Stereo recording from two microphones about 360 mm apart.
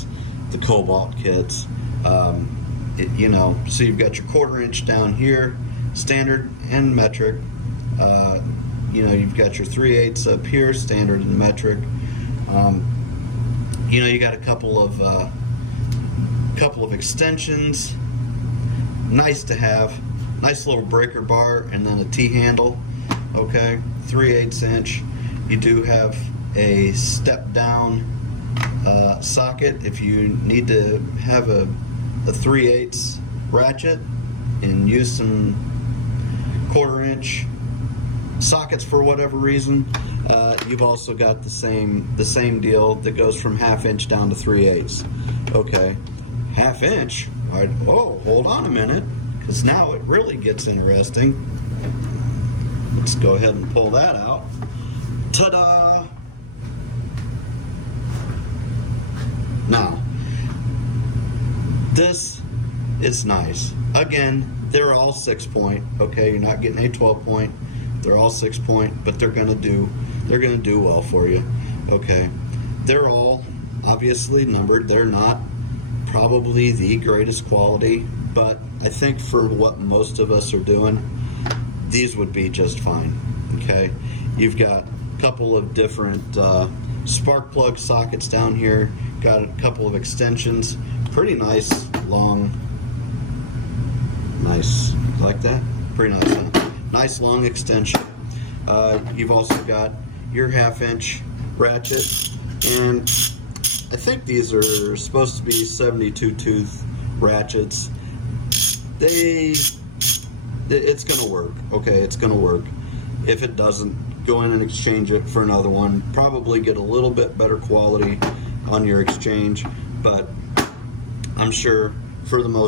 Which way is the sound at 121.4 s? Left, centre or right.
Centre.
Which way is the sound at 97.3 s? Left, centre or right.
Centre.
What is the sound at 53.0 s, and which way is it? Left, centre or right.
A man's voice, centre.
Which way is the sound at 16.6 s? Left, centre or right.
Left.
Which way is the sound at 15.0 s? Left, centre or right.
Centre.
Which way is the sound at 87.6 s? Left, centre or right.
Centre.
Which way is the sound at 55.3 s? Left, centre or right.
Centre.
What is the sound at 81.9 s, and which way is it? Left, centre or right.
Speech, centre.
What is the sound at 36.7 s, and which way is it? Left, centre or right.
Speech, centre.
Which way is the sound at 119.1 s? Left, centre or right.
Centre.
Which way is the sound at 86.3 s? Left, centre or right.
Centre.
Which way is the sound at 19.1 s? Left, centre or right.
Centre.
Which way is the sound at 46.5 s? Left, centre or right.
Centre.